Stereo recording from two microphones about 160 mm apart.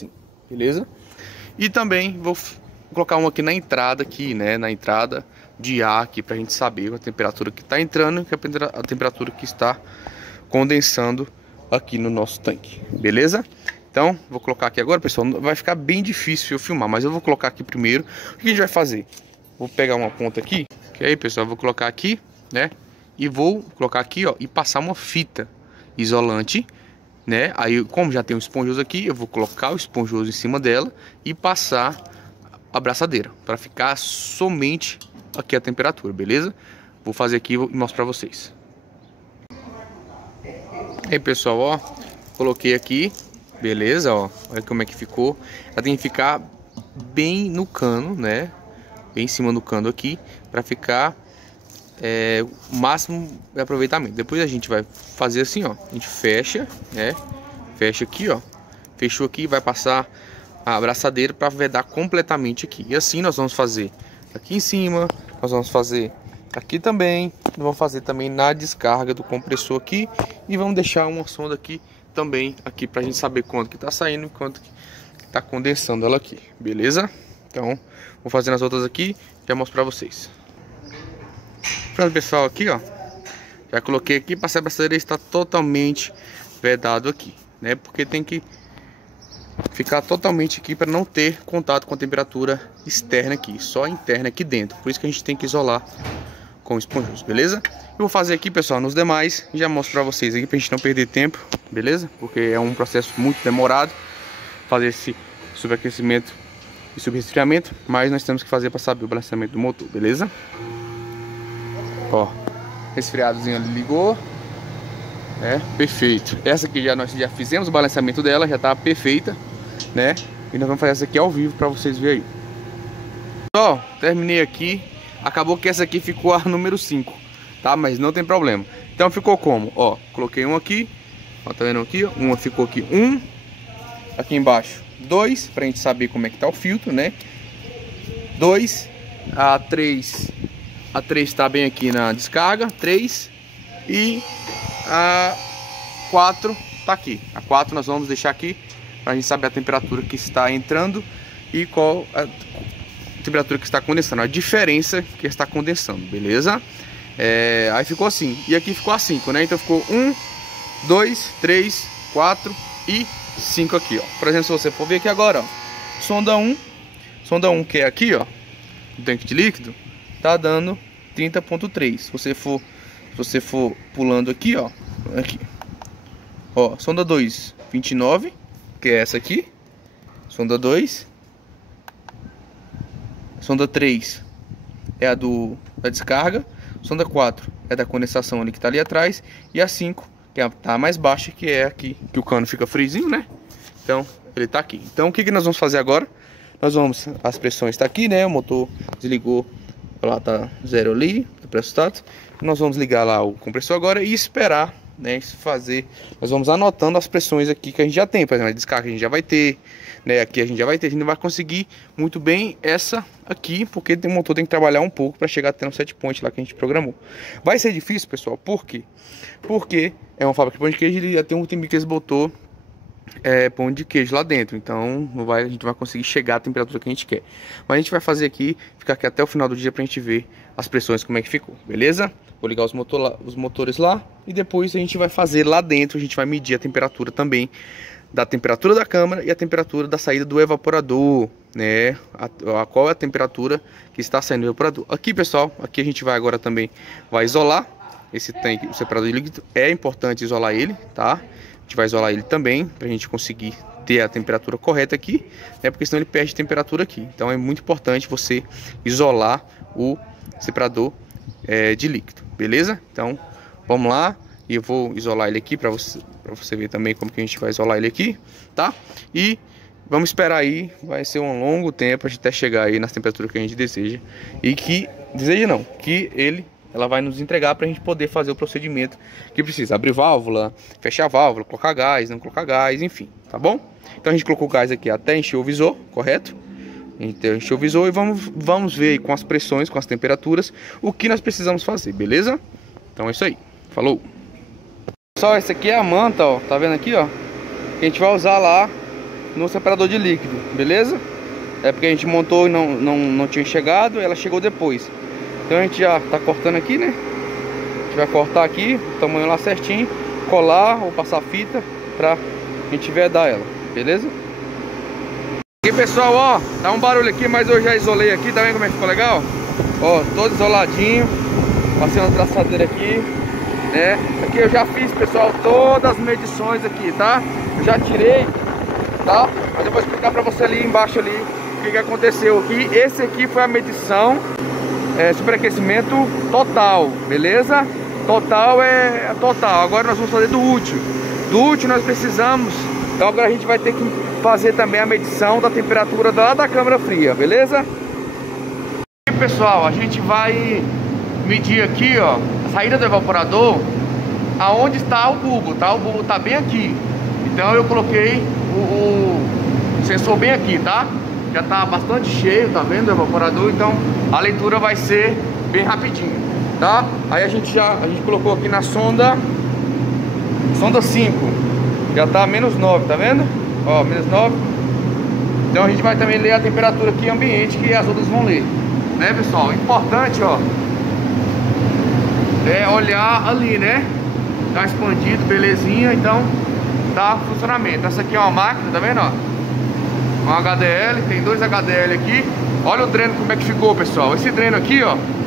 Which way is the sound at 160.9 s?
20° left (ahead or behind).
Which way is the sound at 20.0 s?
Centre (ahead or behind).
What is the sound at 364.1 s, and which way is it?
Speech, 5° left (ahead or behind).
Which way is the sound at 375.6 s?
5° left (ahead or behind).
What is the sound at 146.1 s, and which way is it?
Speech, 5° left (ahead or behind).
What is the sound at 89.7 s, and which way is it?
A man's voice, 20° left (ahead or behind).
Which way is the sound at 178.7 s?
10° left (ahead or behind).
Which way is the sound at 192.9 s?
Centre (ahead or behind).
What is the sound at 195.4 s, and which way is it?
Speech, 5° left (ahead or behind).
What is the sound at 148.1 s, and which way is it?
Speech, 5° left (ahead or behind).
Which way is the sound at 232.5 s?
35° left (ahead or behind).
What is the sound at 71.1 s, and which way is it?
Speech, 20° left (ahead or behind).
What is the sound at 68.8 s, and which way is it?
Speech, 5° right (ahead or behind).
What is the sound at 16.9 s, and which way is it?
Speech, 20° left (ahead or behind).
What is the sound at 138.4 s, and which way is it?
A man's voice, 5° left (ahead or behind).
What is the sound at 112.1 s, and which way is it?
Speech, 25° right (ahead or behind).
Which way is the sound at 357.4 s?
5° left (ahead or behind).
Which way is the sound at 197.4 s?
5° left (ahead or behind).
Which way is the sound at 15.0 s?
10° right (ahead or behind).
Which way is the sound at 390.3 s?
5° left (ahead or behind).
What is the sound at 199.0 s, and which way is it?
Speech, centre (ahead or behind).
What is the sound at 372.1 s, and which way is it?
Speech, 5° left (ahead or behind).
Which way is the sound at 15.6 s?
20° left (ahead or behind).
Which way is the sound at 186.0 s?
Centre (ahead or behind).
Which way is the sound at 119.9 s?
20° right (ahead or behind).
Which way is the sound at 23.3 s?
Centre (ahead or behind).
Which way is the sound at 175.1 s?
Centre (ahead or behind).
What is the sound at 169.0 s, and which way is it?
Speech, centre (ahead or behind).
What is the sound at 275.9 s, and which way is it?
A man's voice, 20° left (ahead or behind).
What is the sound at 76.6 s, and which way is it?
Speech, 5° left (ahead or behind).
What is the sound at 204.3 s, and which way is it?
Speech, 5° left (ahead or behind).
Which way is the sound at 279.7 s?
45° left (ahead or behind).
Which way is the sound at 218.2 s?
5° left (ahead or behind).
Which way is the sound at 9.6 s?
20° left (ahead or behind).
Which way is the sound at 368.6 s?
30° left (ahead or behind).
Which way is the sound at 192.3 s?
15° right (ahead or behind).